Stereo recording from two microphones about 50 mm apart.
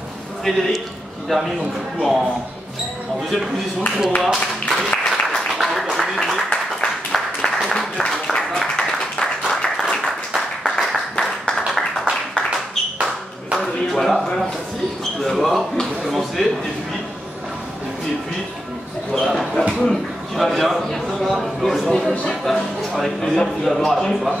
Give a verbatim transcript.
Frédéric qui termine donc, du coup en, en deuxième position du tournoi. Voilà, tout d'abord, on va commencer, et puis, et puis, et puis, voilà, qui va bien. Avec plaisir de vous avoir à chaque fois.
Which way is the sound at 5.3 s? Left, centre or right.
Centre.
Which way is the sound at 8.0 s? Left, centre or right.
Centre.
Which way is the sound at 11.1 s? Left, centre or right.
Centre.